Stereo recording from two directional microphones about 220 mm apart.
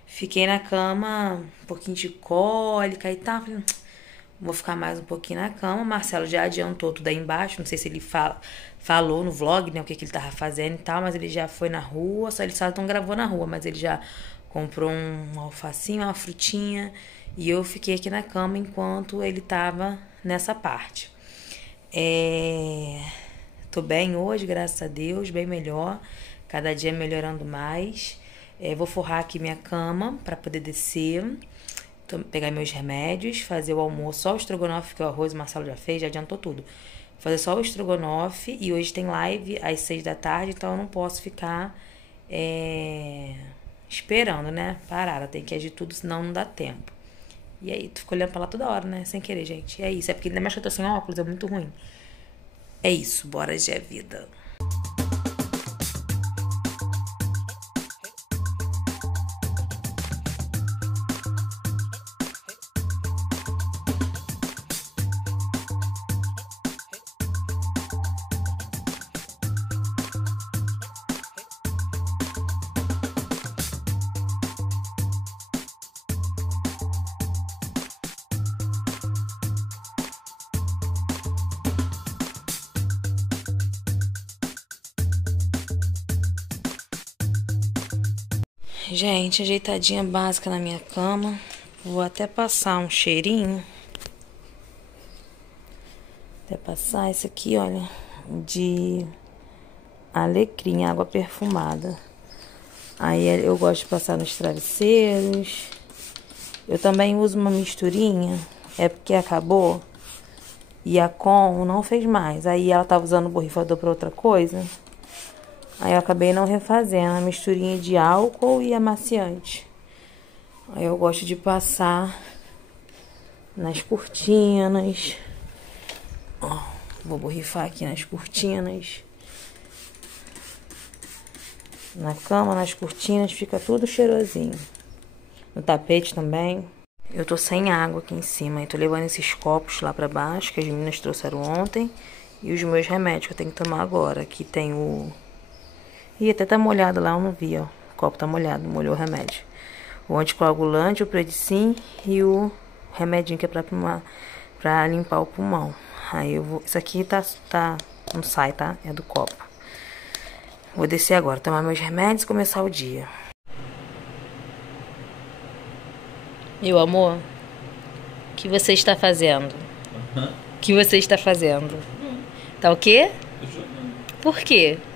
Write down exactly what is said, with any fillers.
Fiquei na cama, um pouquinho de cólica e tal. Falei, vou ficar mais um pouquinho na cama. O Marcelo já adiantou tudo aí embaixo. Não sei se ele fala, falou no vlog, né, o que, que ele tava fazendo e tal. Mas ele já foi na rua. Só ele só não gravou na rua, mas ele já comprou um alfacinho, uma frutinha. E eu fiquei aqui na cama enquanto ele tava nessa parte. É... Tô bem hoje, graças a Deus, bem melhor. Cada dia melhorando mais. É, vou forrar aqui minha cama para poder descer. Tô, pegar meus remédios, fazer o almoço. Só o estrogonofe, que o arroz o Marcelo já fez, já adiantou tudo. Fazer só o estrogonofe. E hoje tem live às seis da tarde, então eu não posso ficar é, esperando, né? Parada, tem que agir tudo, senão não dá tempo. E aí, tu fica olhando pra lá toda hora, né? Sem querer, gente. É isso, é porque ainda mais que eu tô sem óculos, é muito ruim. É isso, bora de vida. Gente, ajeitadinha básica na minha cama. Vou até passar um cheirinho. Até passar esse aqui, olha, de alecrim, água perfumada. Aí eu gosto de passar nos travesseiros. Eu também uso uma misturinha, é porque acabou. E a Com não fez mais. Aí ela tava usando o borrifador pra outra coisa. Aí eu acabei não refazendo a misturinha de álcool e amaciante. Aí eu gosto de passar nas cortinas. Ó, vou borrifar aqui nas cortinas. Na cama, nas cortinas, fica tudo cheirosinho. No tapete também. Eu tô sem água aqui em cima. Eu tô levando esses copos lá pra baixo, que as meninas trouxeram ontem. E os meus remédios que eu tenho que tomar agora. Aqui tem o... Ih, até tá molhado lá, eu não vi, ó. O copo tá molhado, molhou o remédio. O anticoagulante, o Predicin e o remedinho que é pra, pra limpar o pulmão. Aí eu vou... Isso aqui tá, tá... Não sai, tá? É do copo. Vou descer agora, tomar meus remédios e começar o dia. Meu amor, o que você está fazendo? O uhum. que você está fazendo? Uhum. Tá o quê? Por quê?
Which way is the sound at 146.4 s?
15° right (ahead or behind).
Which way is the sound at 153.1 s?
5° right (ahead or behind).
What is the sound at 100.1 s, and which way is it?
Speech, 5° left (ahead or behind).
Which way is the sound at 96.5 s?
40° left (ahead or behind).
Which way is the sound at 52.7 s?
10° right (ahead or behind).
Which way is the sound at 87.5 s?
Centre (ahead or behind).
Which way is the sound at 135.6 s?
5° left (ahead or behind).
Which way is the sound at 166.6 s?
Centre (ahead or behind).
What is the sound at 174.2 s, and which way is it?
Speech, 10° right (ahead or behind).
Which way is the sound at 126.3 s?
15° left (ahead or behind).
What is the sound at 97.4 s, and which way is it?
Speech, 15° left (ahead or behind).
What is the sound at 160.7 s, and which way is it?
Speech, 5° right (ahead or behind).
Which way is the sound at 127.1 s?
15° left (ahead or behind).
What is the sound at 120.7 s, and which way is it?
Speech, 5° left (ahead or behind).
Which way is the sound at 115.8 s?
10° left (ahead or behind).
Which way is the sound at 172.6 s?
10° right (ahead or behind).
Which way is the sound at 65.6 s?
Centre (ahead or behind).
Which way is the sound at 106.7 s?
5° left (ahead or behind).